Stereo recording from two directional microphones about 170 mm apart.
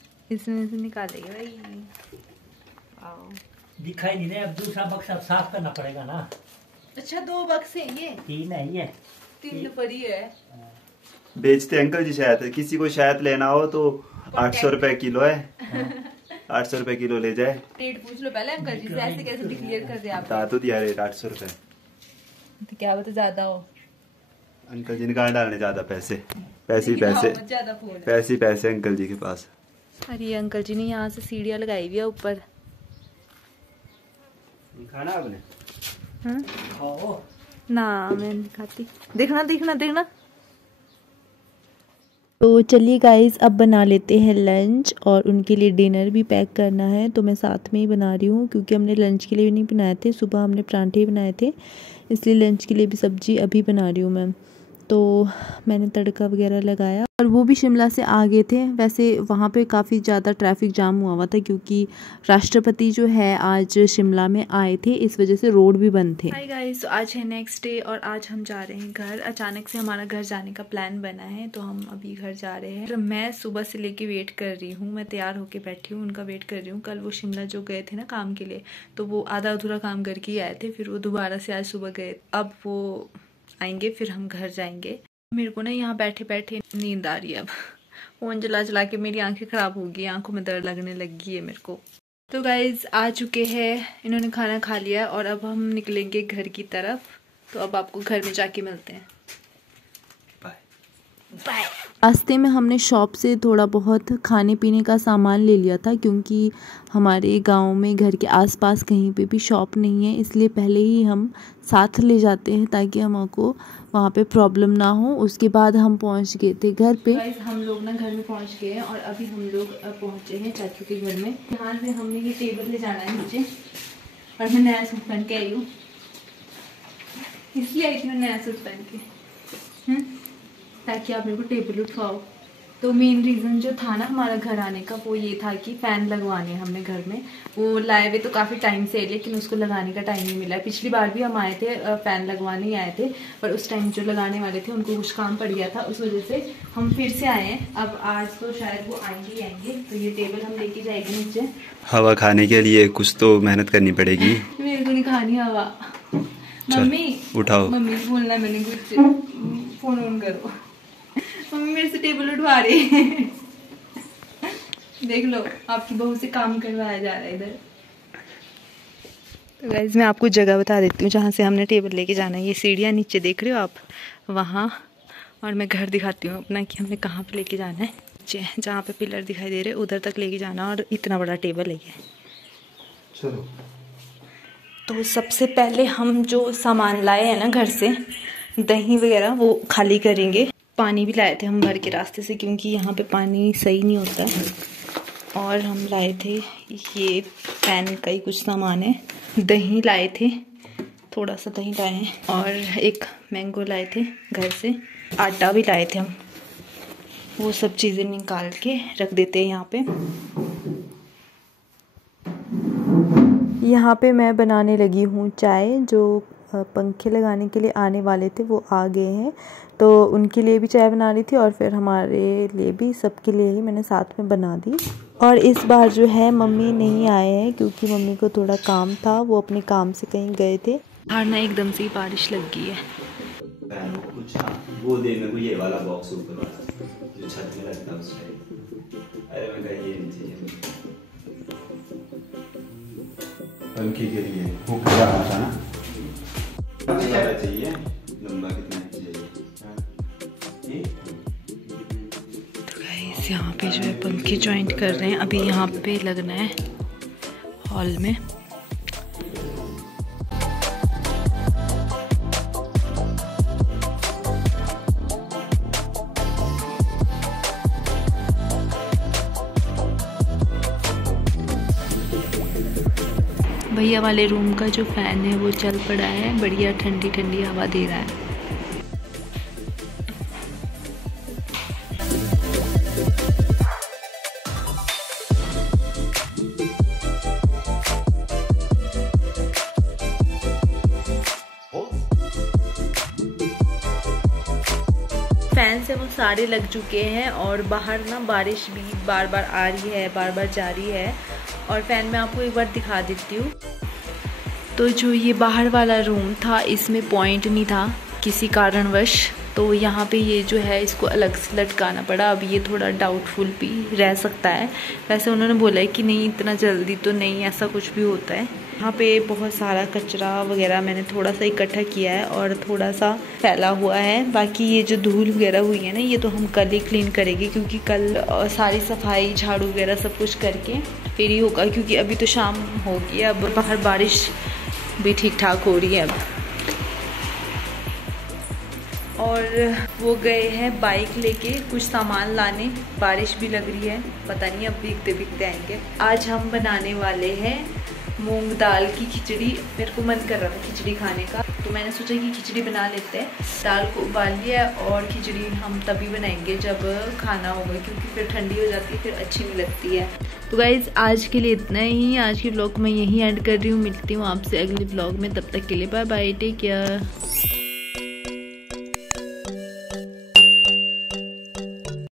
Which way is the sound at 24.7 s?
Centre (ahead or behind).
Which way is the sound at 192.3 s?
40° right (ahead or behind).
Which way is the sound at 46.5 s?
35° left (ahead or behind).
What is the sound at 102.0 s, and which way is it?
A woman's voice, 25° left (ahead or behind).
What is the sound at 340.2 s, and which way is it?
A woman's voice, 10° right (ahead or behind).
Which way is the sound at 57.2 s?
25° left (ahead or behind).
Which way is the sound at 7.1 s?
60° left (ahead or behind).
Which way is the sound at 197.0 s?
5° right (ahead or behind).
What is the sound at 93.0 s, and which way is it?
Speech, centre (ahead or behind).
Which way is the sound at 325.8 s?
5° right (ahead or behind).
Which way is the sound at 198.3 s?
40° right (ahead or behind).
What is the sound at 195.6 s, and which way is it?
Speech, 30° right (ahead or behind).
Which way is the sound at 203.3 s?
Centre (ahead or behind).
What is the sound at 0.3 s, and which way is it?
Speech, centre (ahead or behind).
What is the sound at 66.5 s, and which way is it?
A woman's voice, 5° right (ahead or behind).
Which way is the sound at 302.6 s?
5° right (ahead or behind).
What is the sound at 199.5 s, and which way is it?
Speech, 15° right (ahead or behind).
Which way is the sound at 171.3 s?
10° right (ahead or behind).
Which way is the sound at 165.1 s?
Centre (ahead or behind).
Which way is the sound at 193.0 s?
55° right (ahead or behind).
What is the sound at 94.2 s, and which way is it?
A woman's voice, 20° left (ahead or behind).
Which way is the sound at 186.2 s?
10° right (ahead or behind).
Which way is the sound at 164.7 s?
15° right (ahead or behind).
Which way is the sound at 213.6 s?
25° left (ahead or behind).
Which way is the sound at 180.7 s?
20° right (ahead or behind).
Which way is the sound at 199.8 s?
Centre (ahead or behind).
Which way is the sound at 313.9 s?
10° right (ahead or behind).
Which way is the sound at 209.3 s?
15° right (ahead or behind).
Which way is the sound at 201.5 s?
35° right (ahead or behind).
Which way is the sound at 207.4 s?
25° right (ahead or behind).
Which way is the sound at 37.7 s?
10° right (ahead or behind).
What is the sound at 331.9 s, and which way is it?
A woman's voice, 5° right (ahead or behind).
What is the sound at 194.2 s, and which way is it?
Speech, 35° right (ahead or behind).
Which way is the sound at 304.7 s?
5° right (ahead or behind).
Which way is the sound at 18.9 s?
10° right (ahead or behind).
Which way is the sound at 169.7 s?
10° right (ahead or behind).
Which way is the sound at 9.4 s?
55° left (ahead or behind).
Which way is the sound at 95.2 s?
5° right (ahead or behind).